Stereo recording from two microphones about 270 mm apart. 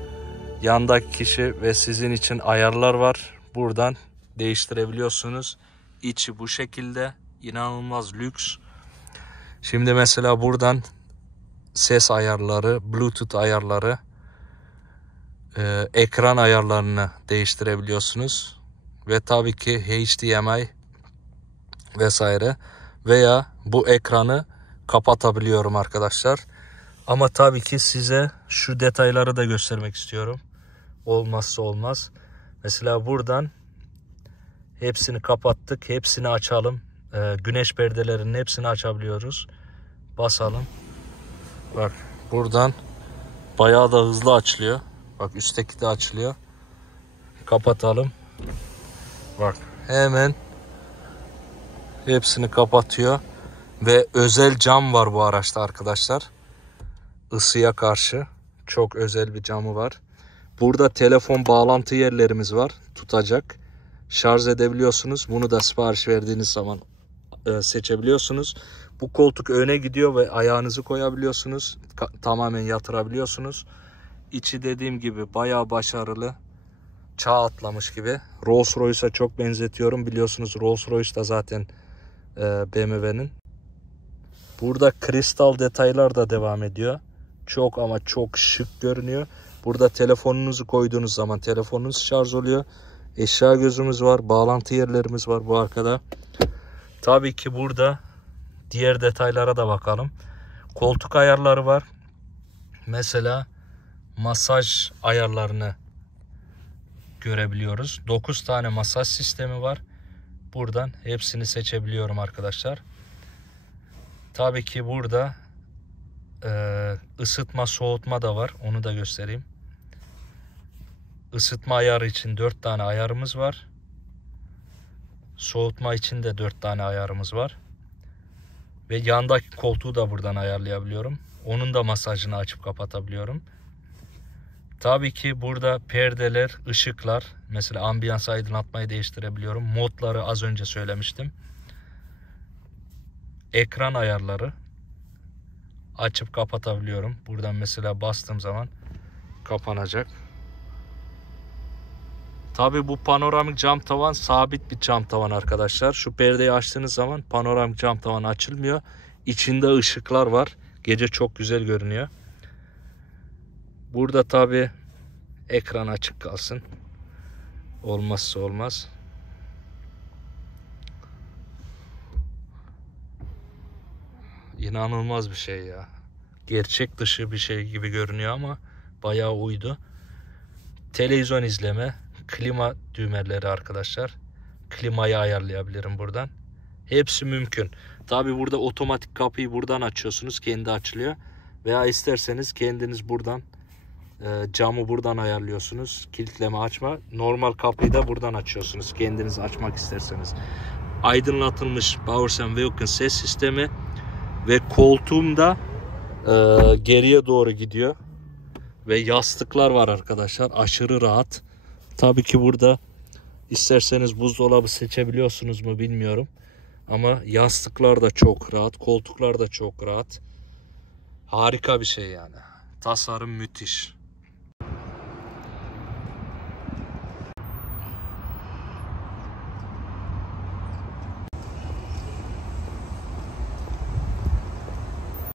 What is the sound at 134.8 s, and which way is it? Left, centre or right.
Speech, centre.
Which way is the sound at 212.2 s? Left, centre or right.
Right.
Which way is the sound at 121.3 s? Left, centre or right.
Centre.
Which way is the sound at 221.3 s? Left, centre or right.
Right.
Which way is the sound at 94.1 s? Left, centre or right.
Centre.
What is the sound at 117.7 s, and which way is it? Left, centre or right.
Speech, centre.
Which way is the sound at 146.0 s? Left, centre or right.
Centre.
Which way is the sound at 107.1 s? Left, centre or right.
Centre.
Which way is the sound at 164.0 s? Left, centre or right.
Centre.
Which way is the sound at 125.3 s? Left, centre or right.
Centre.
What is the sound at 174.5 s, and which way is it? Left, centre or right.
Speech, centre.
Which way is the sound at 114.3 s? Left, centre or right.
Centre.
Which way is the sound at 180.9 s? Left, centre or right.
Centre.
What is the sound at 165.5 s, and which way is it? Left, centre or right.
Speech, centre.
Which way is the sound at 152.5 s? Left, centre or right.
Centre.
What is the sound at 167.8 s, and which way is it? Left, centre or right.
Speech, centre.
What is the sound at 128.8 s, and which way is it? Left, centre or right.
Speech, centre.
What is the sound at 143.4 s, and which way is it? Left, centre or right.
Speech, centre.